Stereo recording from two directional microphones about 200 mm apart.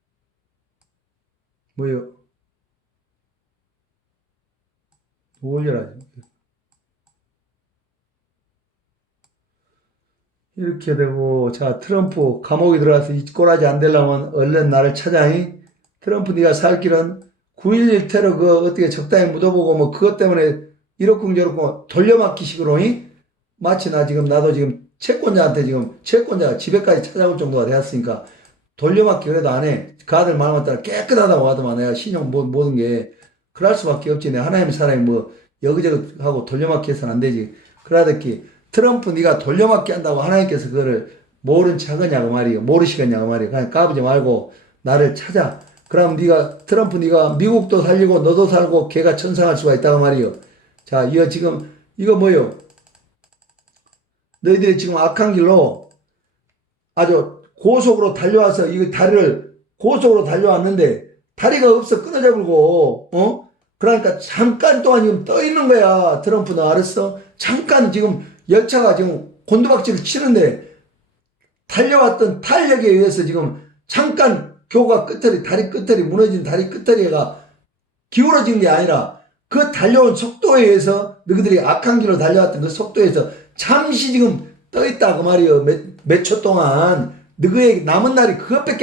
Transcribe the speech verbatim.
뭐요? 올려라. 이렇게 되고, 자, 트럼프 감옥에 들어가서 이 꼬라지 안 되려면 얼른 나를 찾아이. 트럼프 네가 살 길은 구일일 테러 그거 어떻게 적당히 묻어보고 뭐 그것 때문에 이렇고 저렇고 돌려막기식으로 이? 마치 나 지금 나도 지금 채권자한테 지금 채권자가 집에까지 찾아올 정도가 되었으니까 돌려막기 그래도 안 해. 그 아들 말만 따라 깨끗하다고 하더만 내가 신용 뭐, 모든 게 그럴 수밖에 없지. 내가 하나님의 사람이 뭐 여기저기 하고 돌려막기 해서는 안 되지. 그러다기 트럼프 네가 돌려막기 한다고 하나님께서 그거를 모른 척하냐고 말이에요. 모르시겠냐고 말이에요. 그냥 까부지 말고 나를 찾아. 그럼 네가 트럼프 네가 미국도 살리고 너도 살고 걔가 천상할 수가 있다고 말이에요. 자, 이거 지금 이거 뭐요? 너희들이 지금 악한 길로 아주 고속으로 달려와서 이 다리를 고속으로 달려왔는데 다리가 없어 끊어져 버리고 어? 그러니까 잠깐 동안 지금 떠 있는 거야. 트럼프는 알았어? 잠깐 지금 열차가 지금 곤두박질을 치는데 달려왔던 탄력에 의해서 지금 잠깐 교가 끝털이 다리 끝털이 무너진 다리 끝털이가 기울어진 게 아니라 그 달려온 속도에 의해서 너희들이 악한 길로 달려왔던 그 속도에서 잠시 지금 떠 있다 그 말이요. 몇, 몇 초 동안 너희의 남은 날이 그것밖에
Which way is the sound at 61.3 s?
40° right (ahead or behind).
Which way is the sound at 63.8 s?
45° right (ahead or behind).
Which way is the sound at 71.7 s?
50° right (ahead or behind).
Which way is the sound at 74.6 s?
50° right (ahead or behind).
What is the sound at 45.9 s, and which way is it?
Speech, 50° right (ahead or behind).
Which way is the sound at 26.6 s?
45° right (ahead or behind).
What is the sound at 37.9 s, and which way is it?
Speech, 50° right (ahead or behind).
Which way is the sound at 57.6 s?
45° right (ahead or behind).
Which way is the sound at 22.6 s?
40° right (ahead or behind).